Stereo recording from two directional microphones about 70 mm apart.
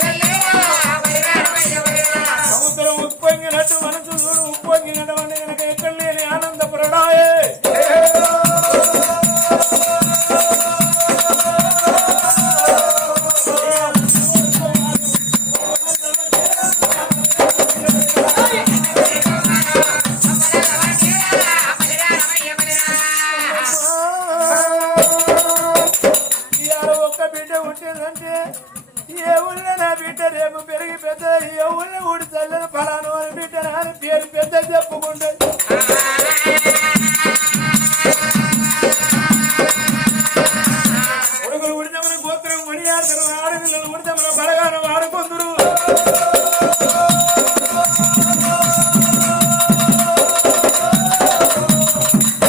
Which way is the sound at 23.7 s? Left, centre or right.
Right.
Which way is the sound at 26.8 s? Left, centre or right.
Right.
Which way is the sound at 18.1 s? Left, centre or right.
Centre.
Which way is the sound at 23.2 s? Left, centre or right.
Centre.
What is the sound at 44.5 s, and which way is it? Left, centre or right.
Music, right.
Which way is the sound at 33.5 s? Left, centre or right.
Right.